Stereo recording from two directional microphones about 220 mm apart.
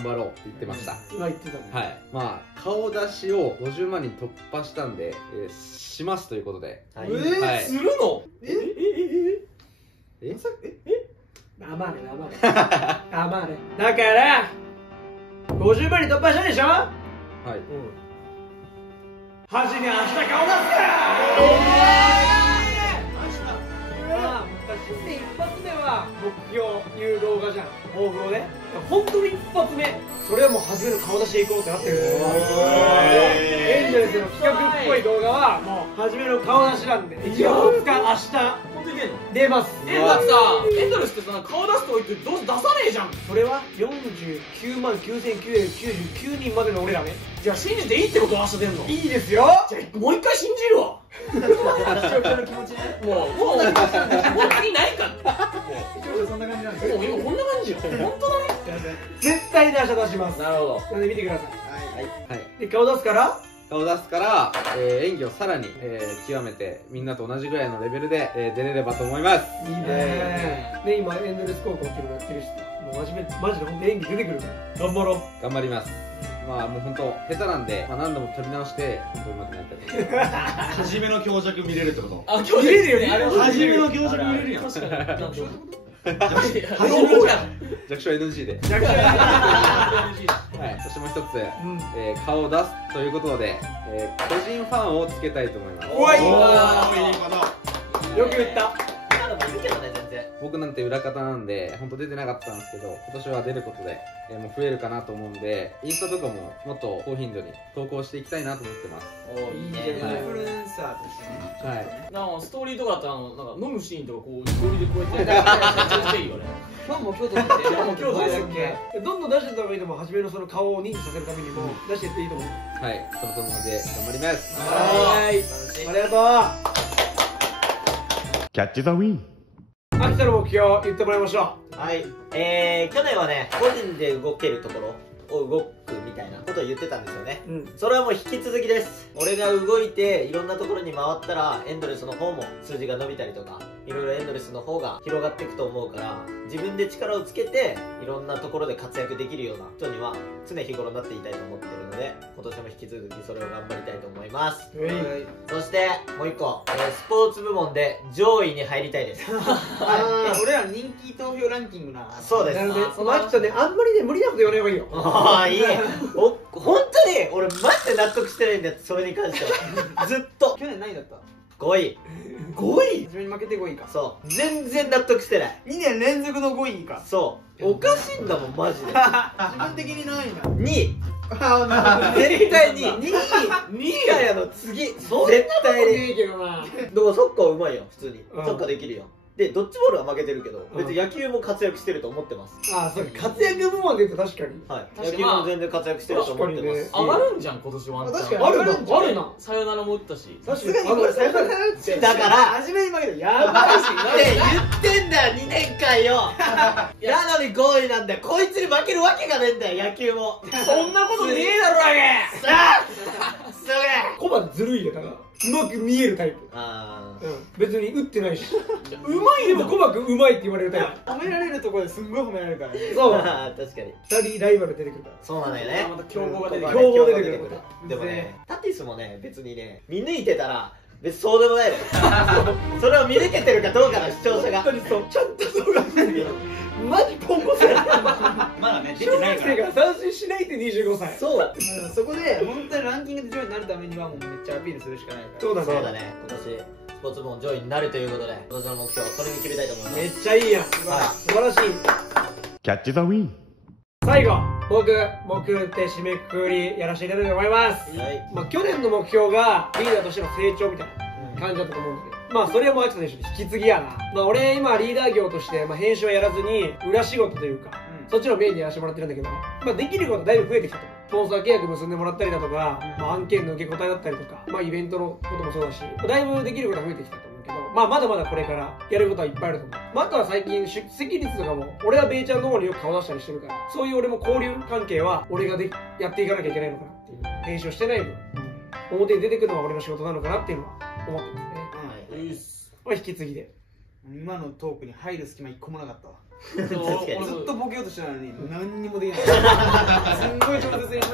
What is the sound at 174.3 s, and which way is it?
Speech, centre (ahead or behind).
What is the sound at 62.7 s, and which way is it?
Speech, centre (ahead or behind).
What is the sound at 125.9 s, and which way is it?
Speech, centre (ahead or behind).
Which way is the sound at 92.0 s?
Centre (ahead or behind).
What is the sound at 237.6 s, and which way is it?
Chuckle, 30° right (ahead or behind).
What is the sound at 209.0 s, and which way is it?
Speech, centre (ahead or behind).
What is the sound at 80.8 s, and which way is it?
A man's voice, 30° right (ahead or behind).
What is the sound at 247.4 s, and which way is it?
Speech, centre (ahead or behind).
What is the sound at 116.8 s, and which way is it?
Speech, centre (ahead or behind).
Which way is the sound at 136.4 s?
Centre (ahead or behind).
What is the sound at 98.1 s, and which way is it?
Speech, centre (ahead or behind).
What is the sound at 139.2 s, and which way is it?
Speech, centre (ahead or behind).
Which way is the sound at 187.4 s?
10° left (ahead or behind).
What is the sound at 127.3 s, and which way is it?
Tap, 30° right (ahead or behind).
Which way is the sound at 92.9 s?
Centre (ahead or behind).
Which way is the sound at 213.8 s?
Centre (ahead or behind).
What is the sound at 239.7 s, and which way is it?
Speech, centre (ahead or behind).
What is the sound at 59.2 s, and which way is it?
Speech, centre (ahead or behind).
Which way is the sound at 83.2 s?
30° right (ahead or behind).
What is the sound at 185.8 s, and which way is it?
A woman's voice, centre (ahead or behind).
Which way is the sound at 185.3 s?
Centre (ahead or behind).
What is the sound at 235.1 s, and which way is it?
Speech, centre (ahead or behind).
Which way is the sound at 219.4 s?
Centre (ahead or behind).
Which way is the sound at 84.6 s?
Centre (ahead or behind).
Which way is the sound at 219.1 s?
10° left (ahead or behind).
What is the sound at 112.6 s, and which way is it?
Speech, 10° left (ahead or behind).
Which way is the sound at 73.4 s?
Centre (ahead or behind).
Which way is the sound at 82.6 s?
Centre (ahead or behind).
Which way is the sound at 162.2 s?
Centre (ahead or behind).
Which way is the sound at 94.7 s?
Centre (ahead or behind).